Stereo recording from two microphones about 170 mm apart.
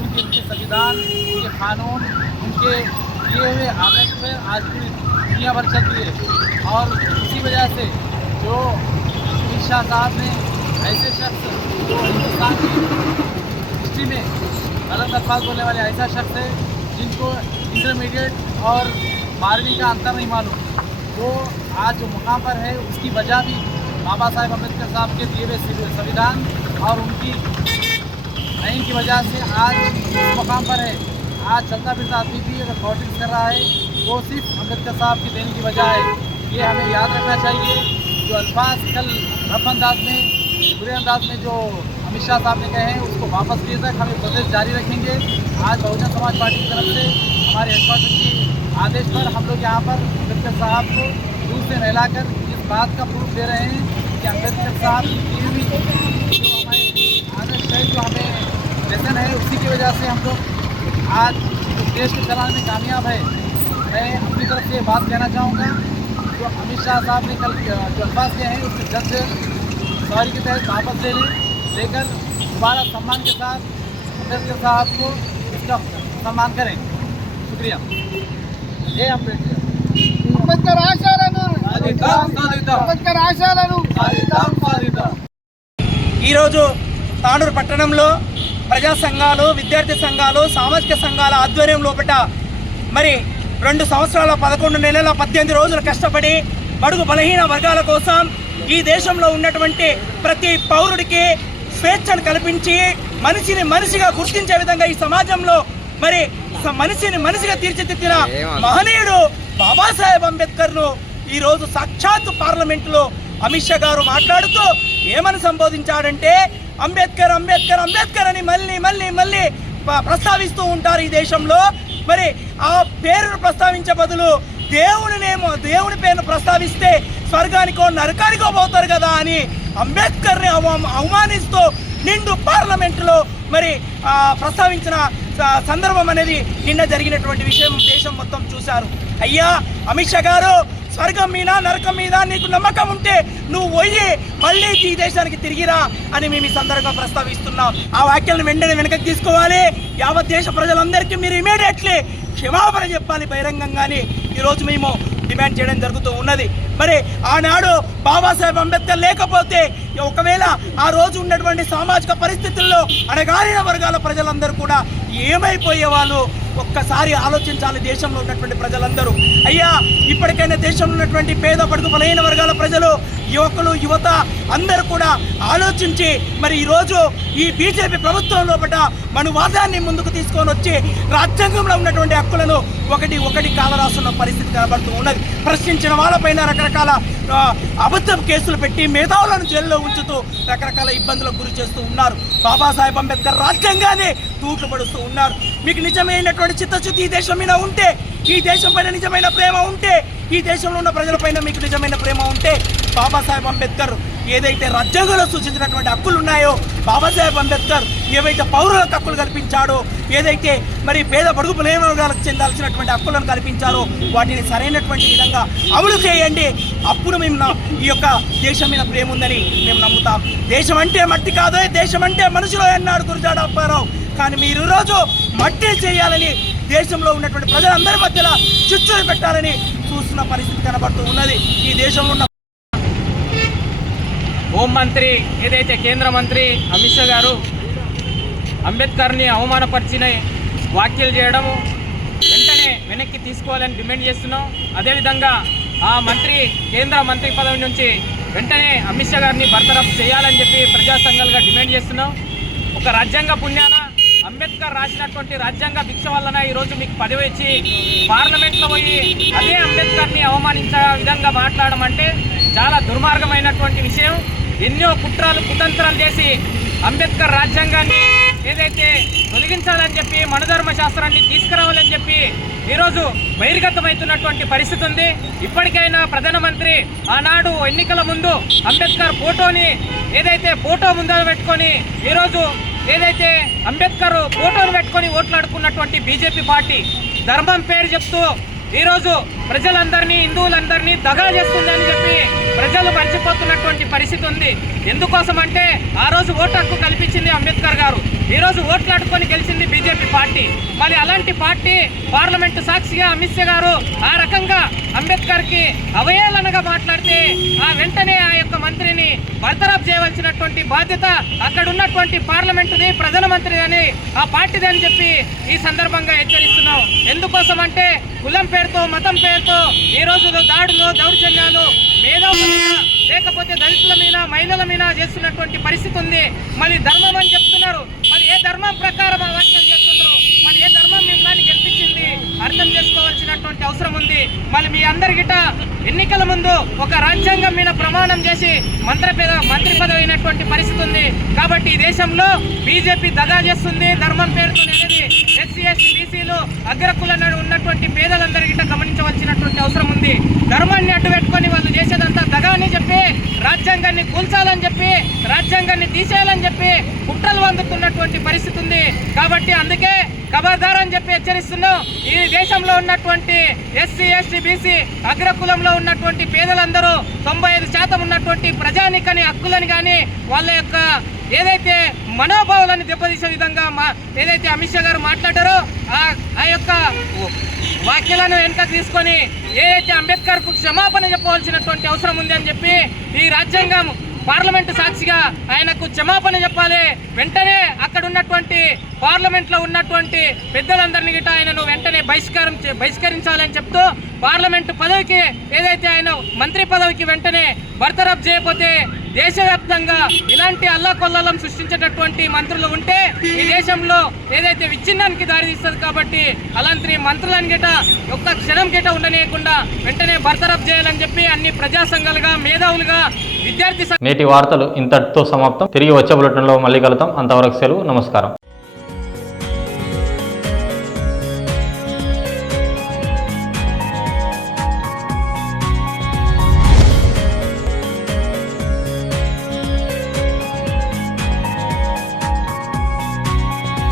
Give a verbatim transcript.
उनके संविधान, उनके कानून, उनके दिए हुए आदर्श में आज पूरी दुनिया भर चल रही है। और इसी वजह से जो अमित शाह साहब ने ऐसे शख्स जो हिंदुस्तान की हिस्ट्री में गलत अल्फाज बोलने वाले ऐसा शख्स है जिनको इंटरमीडिएट और बारहवीं का अंतर नहीं मालूम, वो आज जो मुकाम पर है उसकी वजह भी बाबा साहेब अम्बेडकर साहब के दिए हुए संविधान और उनकी आइन की वजह से आज इस मुकाम पर है। आज चलता फिरता आदमी भी अगर पॉलिटिक्स कर रहा है वो सिर्फ अम्बेडकर साहब की देने की वजह है। ये हमें याद रखना चाहिए। जो अल्फाज कल रफ अंदाज में, बुरे अंदाज में जो अमित शाह साहब ने कहे हैं उसको वापस लिए तक हमें प्रोटेस्ट जारी रखेंगे। आज बहुजन समाज पार्टी की तरफ से हमारे हेडक्वार्टर के आदेश पर हम लोग यहाँ पर अम्बेडकर साहब को दूर से नहलाकर इस बात का प्रूफ दे रहे हैं कि अम्बेडकर साहब की हुई जो हमारे आदर्श है, जो हमें लेसन है, उसी की वजह से हम लोग आज देश को चलाने में कामयाब है। मैं अपनी तरफ से बात कहना चाहूँगा, जो अमित शाह साहब ने कल जो अल्फाज किए हैं उसके जल्द से सॉरी के तहत वापस ले लें, लेकर दोबारा सम्मान के साथ अम्बेडकर साहब को उसका सम्मान करें। शुक्रिया। जय अम्बेडकर। अम्बेडकर आशयाలను సాధిద్దాం సాధిద్దాం అంబేద్కర్ ఆశయాలను సాధిద్దాం సాధిద్దాం। ఈరోజు తాండూరు పట్టణంలో ప్రజా సంఘాలు, విద్యార్థి సంఘాలు, సామాజిక సంఘాల ఆధ్వర్యం లోపట మరి రెండు సంవత్సరాల పదకొండు నెలల పద్దెనిమిది రోజులు కష్టపడి బడుగు బలహీన వర్గాల కోసం ఈ దేశంలో ఉన్నటువంటి ప్రతి పౌరుడికి స్వేచ్ఛను కల్పించి మనిషిని మనిషిగా గుర్తించే విధంగా ఈ సమాజంలో మరి మనిషిని మనిషిగా తీర్చిదిద్దిన మహనీయుడు బాబాసాహెబ్ అంబేద్కర్ను ఈరోజు సాక్షాత్ పార్లమెంటులో అమిత్ షా గారు మాట్లాడుతూ ఏమని సంబోధించాడంటే అంబేద్కర్ అంబేద్కర్ అంబేద్కర్ అని మళ్ళీ మళ్ళీ మళ్ళీ ప్రస్తావిస్తూ ఉంటారు ఈ దేశంలో। మరి ఆ పేరును ప్రస్తావించే బదులు దేవునినేమో దేవుని పేరును ప్రస్తావిస్తే స్వర్గానికో నరకానికో పోతారు కదా అని అంబేద్కర్ని అవమానిస్తూ నిండు పార్లమెంటులో మరి ప్రస్తావించిన సందర్భం అనేది నిన్న జరిగినటువంటి విషయం దేశం మొత్తం చూశారు। అయ్యా అమిత్ షా గారు, స్వర్గం మీద నరకం మీద నీకు నమ్మకం ఉంటే నువ్వు పోయి మళ్ళీ ఈ దేశానికి తిరిగిరా అని మేము ఈ సందర్భంగా ప్రస్తావిస్తున్నాం। ఆ వ్యాఖ్యలను వెంటనే వెనకకి తీసుకోవాలి। యావత్ దేశ ప్రజలందరికీ మీరు ఇమీడియట్లీ క్షమాపణ చెప్పాలి బహిరంగంగానే ఈరోజు మేము డిమాండ్ చేయడం జరుగుతూ ఉన్నది। మరి ఆనాడు బాబాసాహెబ్ అంబేద్కర్ లేకపోతే ఒకవేళ ఆ రోజు ఉన్నటువంటి సామాజిక పరిస్థితుల్లో అణగారిన వర్గాల ప్రజలందరూ కూడా ఏమైపోయేవాళ్ళు ఒక్కసారి ఆలోచించాలి దేశంలో ఉన్నటువంటి ప్రజలందరూ। అయ్యా ఇప్పటికైనా దేశంలో ఉన్నటువంటి పేద బడుగు బలహీన వర్గాల ప్రజలు, యువకులు, యువత అందరూ కూడా ఆలోచించి మరి ఈరోజు ఈ బీజేపీ ప్రభుత్వం లోపల మనువాదాన్ని ముందుకు తీసుకొని వచ్చి రాజ్యాంగంలో ఉన్నటువంటి హక్కులను ఒకటి ఒకటి కాలరాస్తున్న పరిస్థితి కనబడుతూ ఉన్నది। ప్రశ్నించిన వాళ్ళపైన రకరకాల అబద్ధం కేసులు పెట్టి మేధావులను జైల్లో ఉంచుతూ రకరకాల ఇబ్బందులకు గురి చేస్తూ ఉన్నారు। బాబాసాహెబ్ అంబేద్కర్ రాజ్యాంగాన్ని తూట్లు పడుతూ ఉన్నారు। మీకు నిజమైనటువంటి చిత్తశుద్ధి ఈ దేశం మీద ఉంటే, ఈ దేశం పైన నిజమైన ప్రేమ ఉంటే, ఈ దేశంలో ఉన్న ప్రజలపైన మీకు నిజమైన ప్రేమ ఉంటే బాబాసాహెబ్ అంబేద్కర్ ఏదైతే రాజ్యాంగంలో సూచించినటువంటి హక్కులు ఉన్నాయో, బాబాసాహెబ్ అంబేద్కర్ ఏవైతే పౌరులకు హక్కులు కల్పించాడో, ఏదైతే మరి పేద బడుగు బలహీన వర్గాలకు చెందాల్సినటువంటి హక్కులను కల్పించారో వాటిని సరైనటువంటి విధంగా అమలు చేయండి। అప్పుడు మేము ఈ యొక్క దేశం మీద ప్రేమ ఉందని మేము నమ్ముతాం। దేశం అంటే మట్టి కాదు, దేశం అంటే మనుషులు అన్నాడు గురజాడ అప్పారావు। కానీ మీరు ఈరోజు మట్టి చేయాలని, దేశంలో ఉన్నటువంటి ప్రజలందరి మధ్యలో చిచ్చులు పెట్టాలని చూస్తున్న పరిస్థితి కనబడుతూ ఉన్నది। ఈ దేశంలో ఉన్న హోంమంత్రి ఏదైతే కేంద్ర మంత్రి అమిత్ షా గారు అంబేద్కర్ని అవమానపరిచిన వ్యాఖ్యలు చేయడము వెంటనే వెనక్కి తీసుకోవాలని డిమాండ్ చేస్తున్నాం. అదేవిధంగా ఆ మంత్రి కేంద్ర మంత్రి పదవి నుంచి వెంటనే అమిత్ షా గారిని బర్తరఫ్ చేయాలని చెప్పి ప్రజా సంఘాలుగా డిమాండ్ చేస్తున్నాం. ఒక రాజ్యాంగ పుణ్యాన అంబేద్కర్ రాసినటువంటి రాజ్యాంగ భిక్ష వలన ఈరోజు మీకు పదవి ఇచ్చి పార్లమెంట్లో పోయి అదే అంబేద్కర్ని అవమానించే విధంగా మాట్లాడడం అంటే చాలా దుర్మార్గమైనటువంటి విషయం. ఎన్నో కుట్రలు కుతంత్రాలు చేసి అంబేద్కర్ రాజ్యాంగాన్ని ఏదైతే తొలగించాలని చెప్పి మనుధర్మ శాస్త్రాన్ని తీసుకురావాలని చెప్పి ఈరోజు బహిర్గతమవుతున్నటువంటి పరిస్థితి ఉంది. ఇప్పటికైనా ప్రధానమంత్రి ఆనాడు ఎన్నికల ముందు అంబేద్కర్ ఫోటోని ఏదైతే ఫోటో ముందర పెట్టుకొని ఈరోజు ఏదైతే అంబేద్కర్ ఫోటోను పెట్టుకొని ఓట్లాడుకున్నటువంటి బీజేపీ పార్టీ ధర్మం పేరు చెప్తూ ఈరోజు ప్రజలందరినీ హిందువులందరినీ దగా చేస్తుందని చెప్పి ప్రజలు మర్చిపోతున్నటువంటి పరిస్థితి ఉంది. ఎందుకోసం అంటే ఆ రోజు ఓటు హక్కు కల్పించింది అంబేద్కర్ గారు, ఈరోజు ఓట్లాడుకొని గెలిచింది బీజేపీ పార్టీ. మరి అలాంటి పార్టీ పార్లమెంటు సాక్షిగా అమిత్ షా గారు ఆ రకంగా అంబేద్కర్కి అవహేళనగా మాట్లాడితే ఆ వెంటనే ఆ యొక్క మంత్రిని బర్తరఫ్ చేయవలసినటువంటి బాధ్యత అక్కడ ఉన్నటువంటి పార్లమెంటుది, ప్రధానమంత్రి అని ఆ పార్టీది అని చెప్పి ఈ సందర్భంగా హెచ్చరిస్తున్నాం. ఎందుకోసం అంటే కులం పేరుతో మతం పేరుతో ఈ రోజు దాడులు దౌర్జన్యాలు మేధావుల మీద లేకపోతే దళితుల మీద మహిళల మీద చేస్తున్నటువంటి పరిస్థితి ఉంది. మరి ధర్మం అని చెప్తున్నారు, మరి ఏ ధర్మం ప్రకారం ఆ వ్యాఖ్యలు చేస్తున్నారు, మరి ఏ ధర్మం మిమ్మల్ని గెలిపించింది అర్థం చేసుకోవాల్సినటువంటి అవసరం ఉంది. మళ్ళీ మీ అందరికిట ఎన్నికల ముందు ఒక రాజ్యాంగం మీద ప్రమాణం చేసి మంత్రి మంత్రి పదవి అయినటువంటి పరిస్థితి ఉంది. కాబట్టి ఈ దేశంలో బీజేపీ దగా చేస్తుంది ధర్మం పేరుతో అనేది ఎస్సీ ఎస్టీ బీసీలు అగ్రకులను ఉన్నటువంటి పేదలందరికీ గమనించవలసినటువంటి అవసరం ఉంది. ధర్మాన్ని అడ్డు పెట్టుకొని వాళ్ళు చేసేదంతా దగా అని చెప్పి రాజ్యాంగాన్ని కూల్చాలని చెప్పి రాజ్యాంగాన్ని తీసేయాలని చెప్పి కుట్రలు అందుతున్నటువంటి పరిస్థితి ఉంది. కాబట్టి అందుకే ఖబర్దార్ అని చెప్పి హెచ్చరిస్తున్నాం. ఈ దేశంలో ఉన్నటువంటి ఎస్సీ ఎస్టీ బీసీ అగ్రకులంలో ఉన్నటువంటి పేదలందరూ తొంభై ఐదు శాతం ఉన్నటువంటి ప్రజానికని హక్కులని కానీ వాళ్ళ యొక్క ఏదైతే మనోభావాలను దెబ్బతీసే విధంగా మా ఏదైతే అమిత్ షా గారు మాట్లాడారో ఆ యొక్క వాక్యాలను వెనుక తీసుకొని ఏదైతే అంబేద్కర్కు క్షమాపణ చెప్పవలసినటువంటి అవసరం ఉంది అని చెప్పి ఈ రాజ్యాంగం పార్లమెంటు సాక్షిగా ఆయనకు క్షమాపణ చెప్పాలి. వెంటనే అక్కడ ఉన్నటువంటి పార్లమెంట్లో ఉన్నటువంటి పెద్దలందరినీ గిట్ట ఆయనను వెంటనే బహిష్కారం బహిష్కరించాలని చెప్తూ పార్లమెంటు పదవికి ఏదైతే ఆయన మంత్రి పదవికి వెంటనే బర్తరఫ్ చేయకపోతే దేశవ్యాప్తంగా ఇలాంటి అల్లాకొల్లాలను సృష్టించేటటువంటి మంత్రులు ఉంటే ఈ దేశంలో ఏదైతే విచ్ఛిన్నానికి దారితీస్తుంది. కాబట్టి అలాంటి మంత్రులను గిట ఒక్క క్షణం గిట ఉండనీయకుండా వెంటనే బర్తరఫ్ చేయాలని చెప్పి అన్ని ప్రజా సంఘాలుగా మేధావులుగా విద్యార్థి నేటి వార్తలు ఇంతటితో సమాప్తం. తిరిగి వచ్చే బులెటిన్లో మళ్ళీ కలుద్దాం. అంతవరకు సెలవు. నమస్కారం.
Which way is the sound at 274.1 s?
15° left (ahead or behind).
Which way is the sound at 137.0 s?
Centre (ahead or behind).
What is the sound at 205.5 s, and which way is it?
Speech, centre (ahead or behind).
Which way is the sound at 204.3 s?
Centre (ahead or behind).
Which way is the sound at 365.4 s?
15° left (ahead or behind).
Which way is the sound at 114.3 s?
Centre (ahead or behind).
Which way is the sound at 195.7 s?
5° right (ahead or behind).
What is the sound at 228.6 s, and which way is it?
Speech, centre (ahead or behind).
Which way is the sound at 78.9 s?
20° left (ahead or behind).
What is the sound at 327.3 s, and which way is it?
Vehicle, 90° left.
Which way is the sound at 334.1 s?
15° left (ahead or behind).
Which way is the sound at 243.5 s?
15° left (ahead or behind).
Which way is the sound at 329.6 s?
65° left (ahead or behind).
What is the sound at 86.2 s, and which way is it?
A man's voice, centre (ahead or behind).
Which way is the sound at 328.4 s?
15° left (ahead or behind).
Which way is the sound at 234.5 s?
15° left (ahead or behind).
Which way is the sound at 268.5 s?
10° left (ahead or behind).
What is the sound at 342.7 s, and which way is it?
Speech, 15° left (ahead or behind).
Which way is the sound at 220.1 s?
Centre (ahead or behind).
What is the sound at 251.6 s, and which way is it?
Speech, 15° left (ahead or behind).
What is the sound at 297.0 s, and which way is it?
Vehicle, 15° left (ahead or behind).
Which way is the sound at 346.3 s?
15° left (ahead or behind).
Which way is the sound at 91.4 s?
Centre (ahead or behind).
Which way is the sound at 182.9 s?
Centre (ahead or behind).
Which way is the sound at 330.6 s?
15° left (ahead or behind).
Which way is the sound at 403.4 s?
15° left (ahead or behind).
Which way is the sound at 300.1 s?
15° left (ahead or behind).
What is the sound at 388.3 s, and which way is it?
Speech, 15° left (ahead or behind).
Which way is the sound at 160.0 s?
Centre (ahead or behind).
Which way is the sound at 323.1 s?
10° left (ahead or behind).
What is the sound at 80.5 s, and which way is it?
A man's voice, 5° left (ahead or behind).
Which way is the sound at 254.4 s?
15° left (ahead or behind).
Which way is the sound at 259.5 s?
15° left (ahead or behind).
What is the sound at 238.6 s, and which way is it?
Speech, 15° left (ahead or behind).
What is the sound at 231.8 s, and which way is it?
Speech, centre (ahead or behind).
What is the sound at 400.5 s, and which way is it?
Speech, 15° left (ahead or behind).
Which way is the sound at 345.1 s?
75° left (ahead or behind).